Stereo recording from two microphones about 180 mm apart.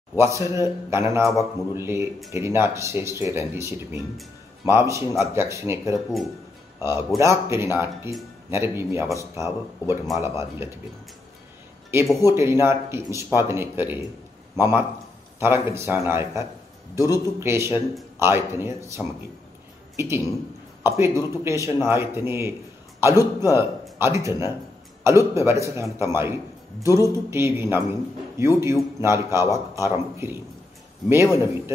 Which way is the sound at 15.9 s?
15° right (ahead or behind).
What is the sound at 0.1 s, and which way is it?
Speech, 15° right (ahead or behind).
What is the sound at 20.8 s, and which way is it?
A man's voice, 15° right (ahead or behind).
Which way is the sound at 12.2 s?
15° right (ahead or behind).